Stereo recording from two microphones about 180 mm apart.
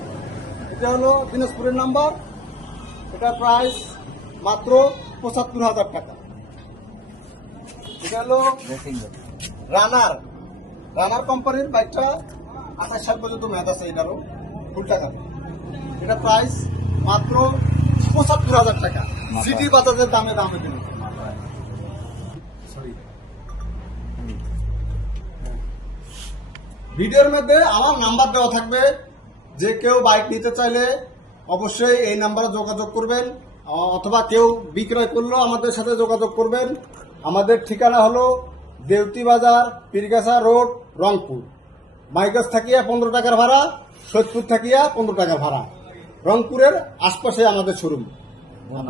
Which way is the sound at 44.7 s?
15° left (ahead or behind).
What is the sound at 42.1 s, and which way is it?
A man's voice, 15° left (ahead or behind).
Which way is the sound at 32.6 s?
50° left (ahead or behind).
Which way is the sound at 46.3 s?
25° left (ahead or behind).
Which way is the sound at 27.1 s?
50° left (ahead or behind).